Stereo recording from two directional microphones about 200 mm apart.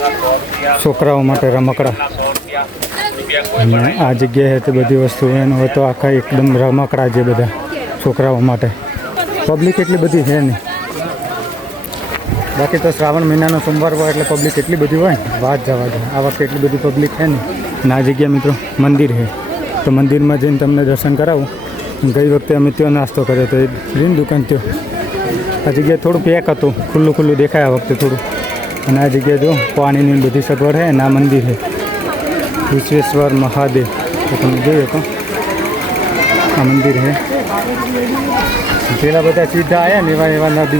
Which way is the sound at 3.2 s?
60° left (ahead or behind).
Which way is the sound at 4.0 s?
Centre (ahead or behind).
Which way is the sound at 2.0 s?
55° left (ahead or behind).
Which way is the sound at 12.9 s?
15° right (ahead or behind).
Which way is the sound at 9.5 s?
15° left (ahead or behind).